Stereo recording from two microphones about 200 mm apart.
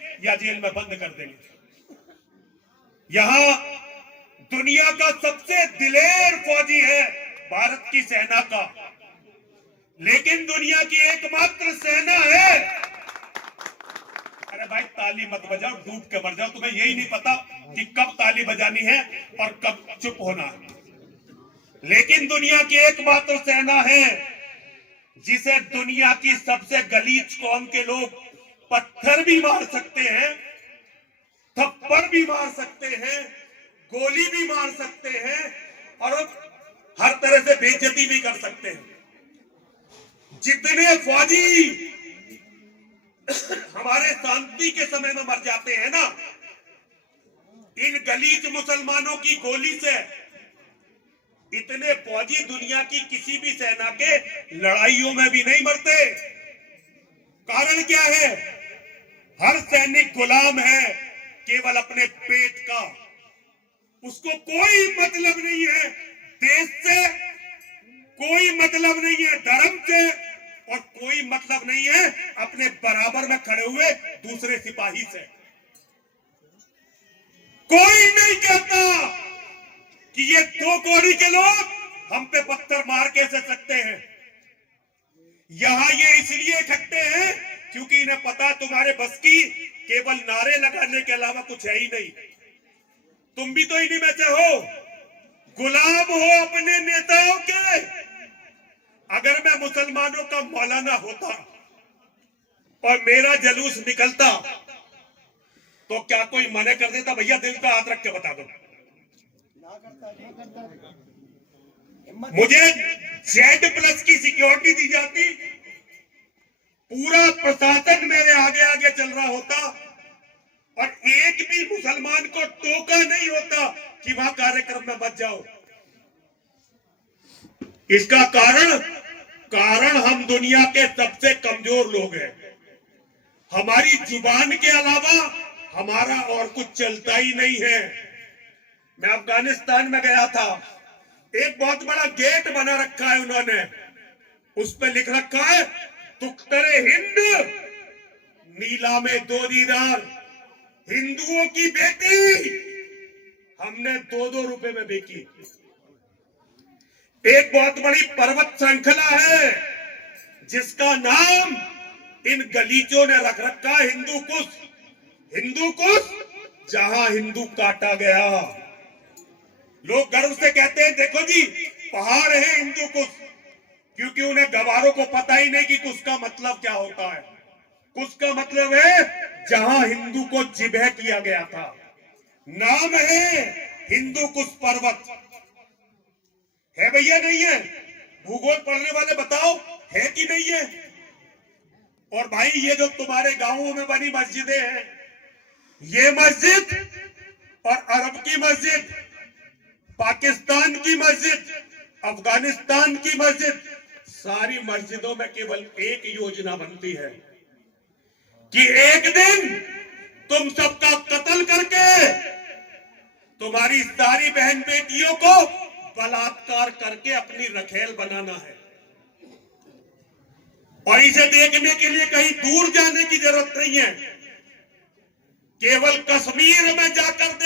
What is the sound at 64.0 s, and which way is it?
A man's voice, 50° left (ahead or behind).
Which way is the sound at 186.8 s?
50° left (ahead or behind).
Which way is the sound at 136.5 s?
50° left (ahead or behind).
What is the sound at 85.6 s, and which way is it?
A man's voice, 45° left (ahead or behind).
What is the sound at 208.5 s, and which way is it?
A man's voice, 60° left (ahead or behind).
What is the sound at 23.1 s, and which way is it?
Speech, 30° left (ahead or behind).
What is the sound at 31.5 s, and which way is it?
A man's voice, 45° left (ahead or behind).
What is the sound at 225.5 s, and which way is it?
A man's voice, 55° left (ahead or behind).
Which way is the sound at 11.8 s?
30° left (ahead or behind).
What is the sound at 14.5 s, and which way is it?
Speech, 40° left (ahead or behind).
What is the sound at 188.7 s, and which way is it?
A man's voice, 30° left (ahead or behind).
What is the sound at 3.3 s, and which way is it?
A man's voice, 55° left (ahead or behind).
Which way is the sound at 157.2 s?
55° left (ahead or behind).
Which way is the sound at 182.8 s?
30° left (ahead or behind).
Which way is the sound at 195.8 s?
55° left (ahead or behind).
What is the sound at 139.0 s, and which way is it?
A man's voice, 50° left (ahead or behind).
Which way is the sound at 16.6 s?
45° left (ahead or behind).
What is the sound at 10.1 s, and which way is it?
A man's voice, 45° left (ahead or behind).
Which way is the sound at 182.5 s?
50° left (ahead or behind).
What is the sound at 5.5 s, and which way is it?
A man's voice, 45° left (ahead or behind).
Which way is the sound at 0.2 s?
45° left (ahead or behind).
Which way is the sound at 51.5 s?
60° left (ahead or behind).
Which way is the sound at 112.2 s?
45° left (ahead or behind).